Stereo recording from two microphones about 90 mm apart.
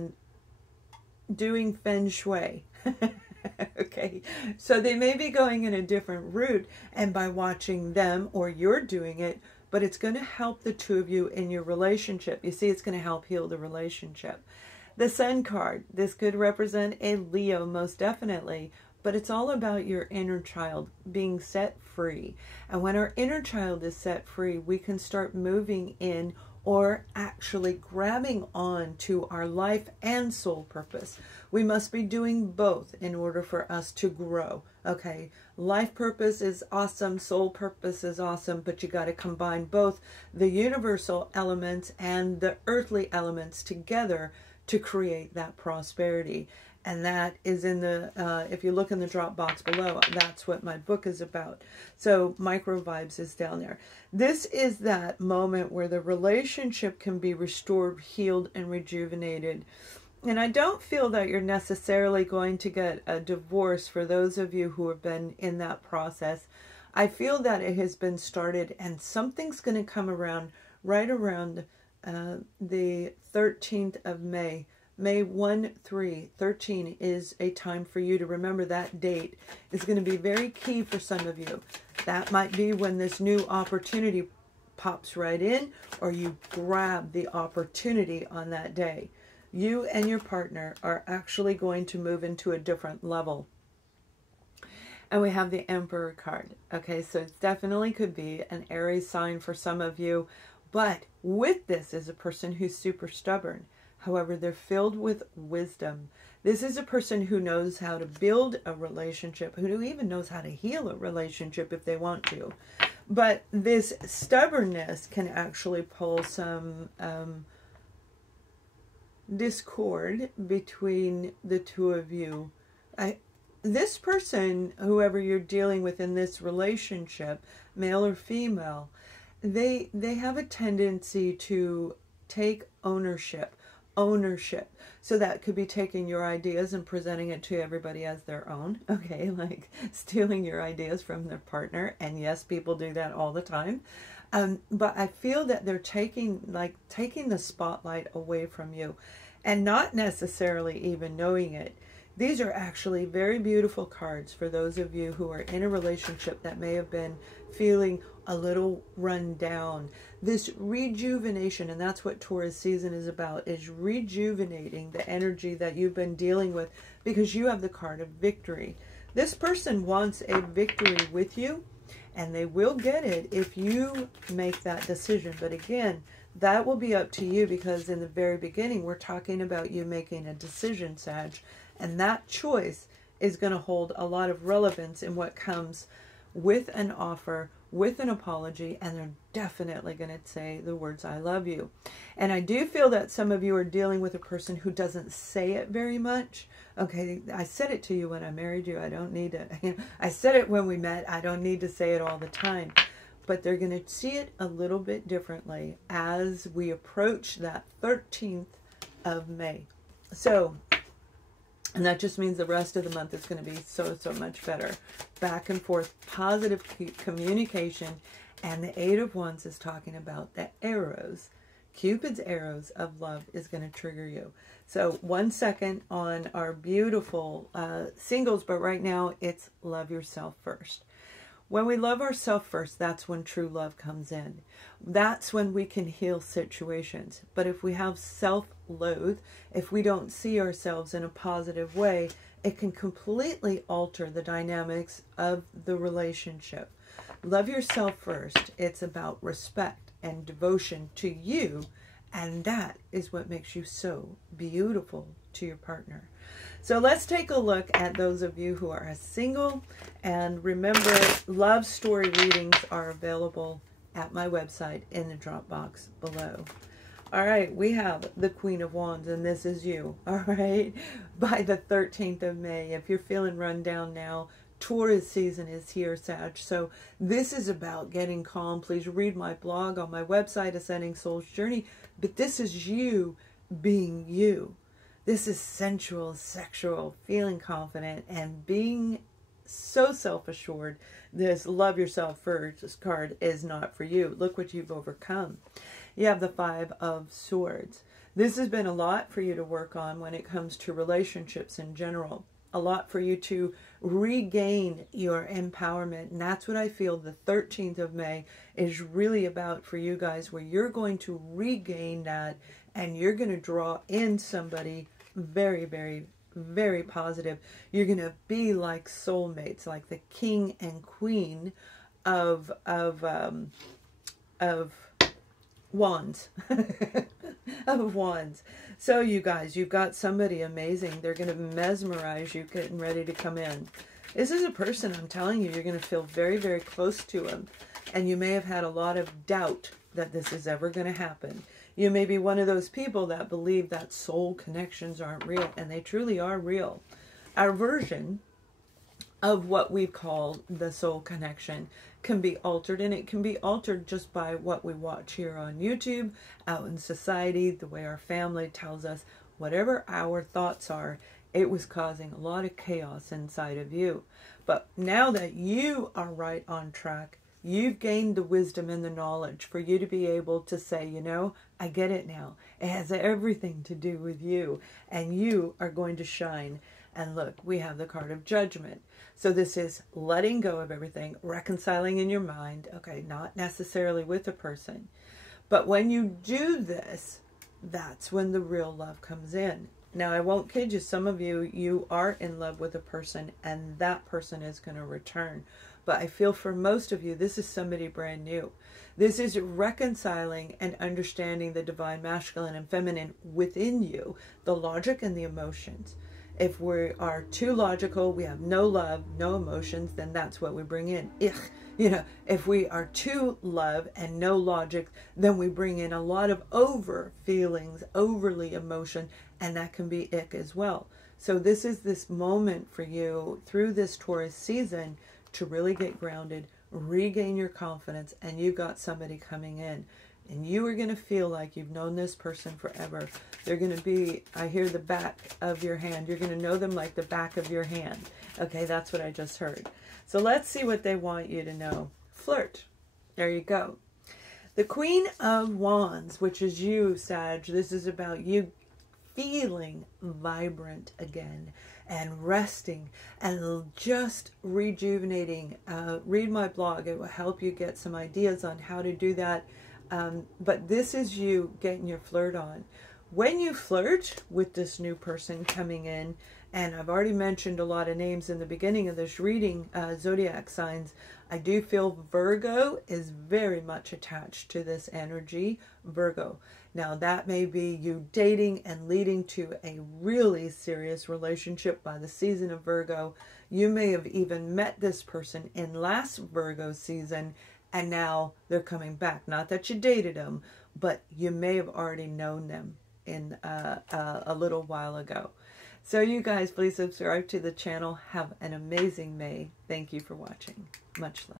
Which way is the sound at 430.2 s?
30° left (ahead or behind).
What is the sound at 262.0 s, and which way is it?
Speech, 5° left (ahead or behind).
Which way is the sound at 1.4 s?
25° left (ahead or behind).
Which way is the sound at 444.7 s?
35° left (ahead or behind).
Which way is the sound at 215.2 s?
25° left (ahead or behind).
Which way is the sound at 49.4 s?
10° left (ahead or behind).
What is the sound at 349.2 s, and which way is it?
Speech, 20° left (ahead or behind).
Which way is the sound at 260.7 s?
5° left (ahead or behind).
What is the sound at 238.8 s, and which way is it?
Speech, 30° left (ahead or behind).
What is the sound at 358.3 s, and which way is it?
Speech, 20° left (ahead or behind).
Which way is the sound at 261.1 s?
20° left (ahead or behind).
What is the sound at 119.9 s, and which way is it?
Speech, 30° left (ahead or behind).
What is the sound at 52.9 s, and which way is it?
Speech, 30° left (ahead or behind).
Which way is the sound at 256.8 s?
30° left (ahead or behind).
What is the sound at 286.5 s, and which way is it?
Speech, 25° left (ahead or behind).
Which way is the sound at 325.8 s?
25° left (ahead or behind).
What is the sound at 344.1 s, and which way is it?
Speech, 5° left (ahead or behind).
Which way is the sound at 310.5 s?
20° left (ahead or behind).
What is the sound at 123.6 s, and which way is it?
Speech, 35° left (ahead or behind).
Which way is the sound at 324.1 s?
20° left (ahead or behind).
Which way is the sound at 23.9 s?
20° left (ahead or behind).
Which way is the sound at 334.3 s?
25° left (ahead or behind).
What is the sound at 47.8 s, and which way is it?
Speech, 25° left (ahead or behind).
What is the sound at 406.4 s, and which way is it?
Speech, 30° left (ahead or behind).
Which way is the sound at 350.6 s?
25° left (ahead or behind).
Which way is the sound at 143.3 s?
25° left (ahead or behind).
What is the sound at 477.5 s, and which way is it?
Speech, 35° left (ahead or behind).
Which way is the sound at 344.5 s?
20° left (ahead or behind).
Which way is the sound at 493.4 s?
30° left (ahead or behind).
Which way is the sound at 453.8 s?
25° left (ahead or behind).